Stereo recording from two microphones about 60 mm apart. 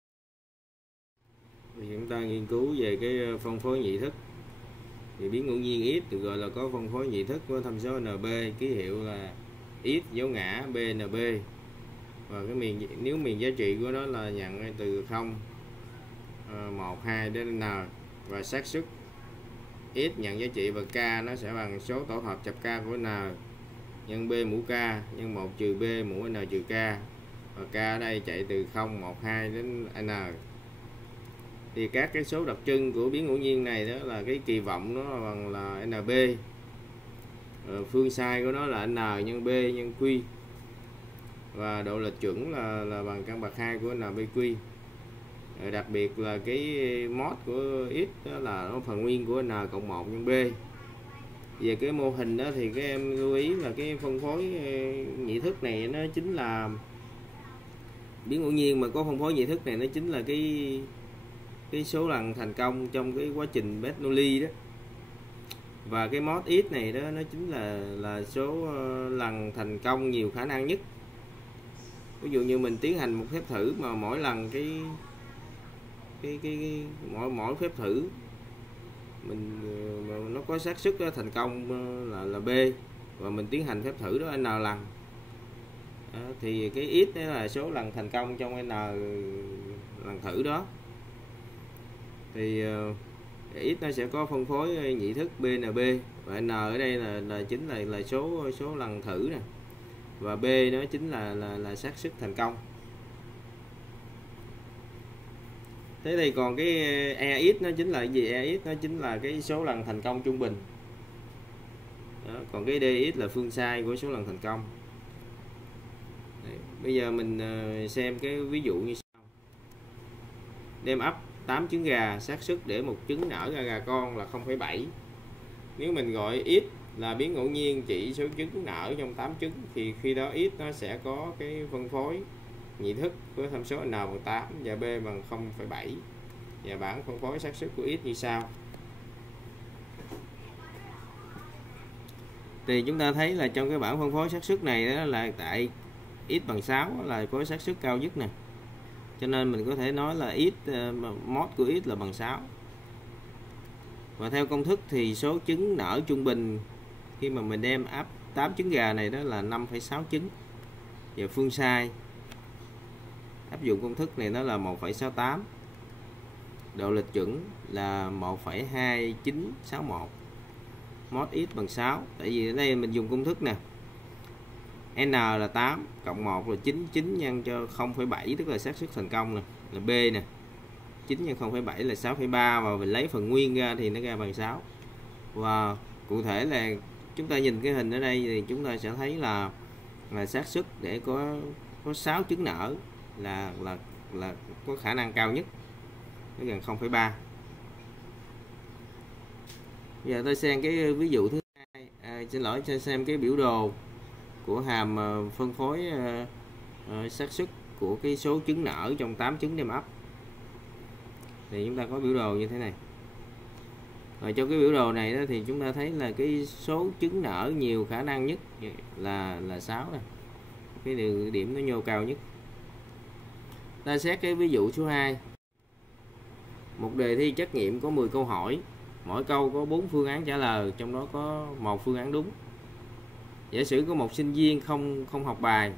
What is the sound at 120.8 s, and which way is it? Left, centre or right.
Speech, centre.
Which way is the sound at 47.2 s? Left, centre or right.
Centre.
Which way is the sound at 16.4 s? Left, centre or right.
Centre.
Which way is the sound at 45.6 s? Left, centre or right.
Centre.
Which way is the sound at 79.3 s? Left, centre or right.
Left.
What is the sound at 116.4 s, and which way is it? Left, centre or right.
Speech, centre.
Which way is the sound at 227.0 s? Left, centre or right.
Centre.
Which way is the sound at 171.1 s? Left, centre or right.
Centre.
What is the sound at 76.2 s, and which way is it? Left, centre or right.
Speech, centre.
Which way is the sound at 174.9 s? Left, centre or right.
Centre.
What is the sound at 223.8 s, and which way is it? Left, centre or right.
Speech, centre.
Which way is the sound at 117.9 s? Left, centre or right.
Centre.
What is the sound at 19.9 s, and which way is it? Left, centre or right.
Speech, centre.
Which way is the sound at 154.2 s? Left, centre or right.
Centre.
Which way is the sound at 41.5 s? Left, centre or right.
Centre.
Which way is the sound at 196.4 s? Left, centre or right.
Centre.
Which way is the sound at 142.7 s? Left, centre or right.
Centre.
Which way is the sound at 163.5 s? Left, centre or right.
Centre.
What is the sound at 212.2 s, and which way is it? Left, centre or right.
Speech, centre.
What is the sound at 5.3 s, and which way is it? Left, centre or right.
Speech, centre.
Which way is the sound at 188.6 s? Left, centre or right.
Centre.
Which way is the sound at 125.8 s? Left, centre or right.
Centre.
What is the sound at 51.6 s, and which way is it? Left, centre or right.
Speech, centre.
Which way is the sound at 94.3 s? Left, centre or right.
Centre.